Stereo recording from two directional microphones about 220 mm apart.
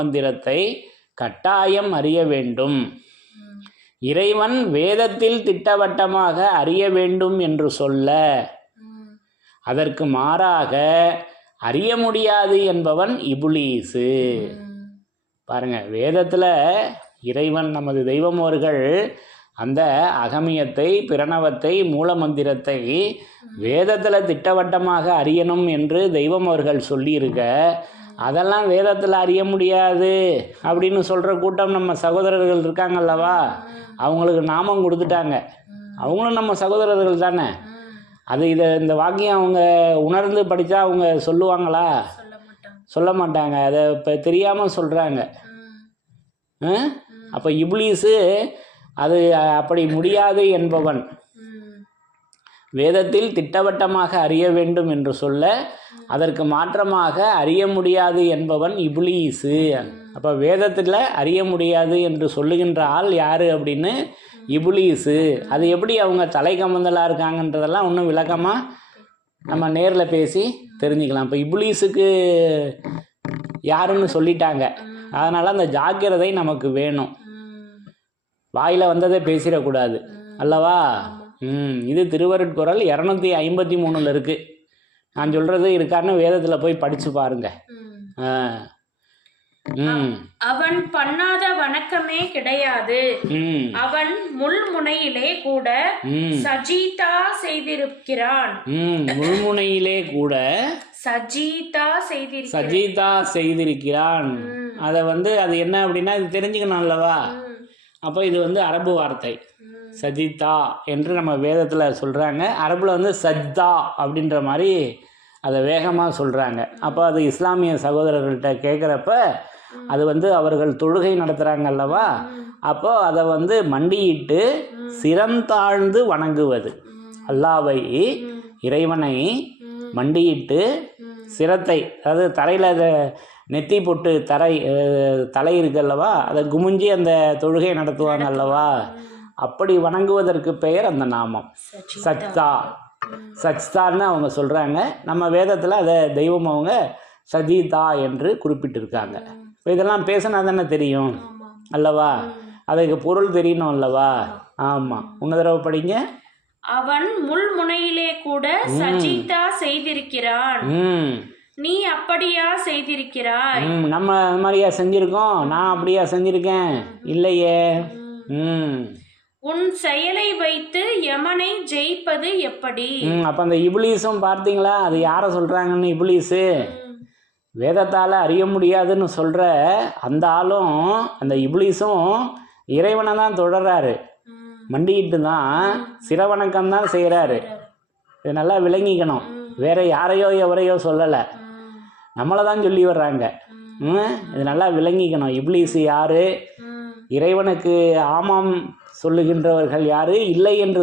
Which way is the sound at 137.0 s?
5° right (ahead or behind).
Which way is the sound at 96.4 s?
45° left (ahead or behind).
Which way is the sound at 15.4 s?
10° right (ahead or behind).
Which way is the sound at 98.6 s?
15° right (ahead or behind).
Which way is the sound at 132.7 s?
5° right (ahead or behind).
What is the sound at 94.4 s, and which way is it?
A woman's voice, 45° left (ahead or behind).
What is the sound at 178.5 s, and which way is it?
Speech, 10° right (ahead or behind).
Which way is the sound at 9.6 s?
10° right (ahead or behind).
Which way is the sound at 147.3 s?
10° right (ahead or behind).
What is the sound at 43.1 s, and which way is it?
Speech, 10° right (ahead or behind).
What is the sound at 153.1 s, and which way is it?
Speech, 10° right (ahead or behind).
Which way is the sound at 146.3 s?
30° right (ahead or behind).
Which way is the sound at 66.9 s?
10° right (ahead or behind).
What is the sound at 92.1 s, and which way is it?
A woman's voice, 45° left (ahead or behind).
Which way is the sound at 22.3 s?
10° right (ahead or behind).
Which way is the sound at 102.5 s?
20° right (ahead or behind).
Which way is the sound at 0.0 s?
10° right (ahead or behind).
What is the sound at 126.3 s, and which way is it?
Speech, 5° right (ahead or behind).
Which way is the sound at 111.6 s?
10° right (ahead or behind).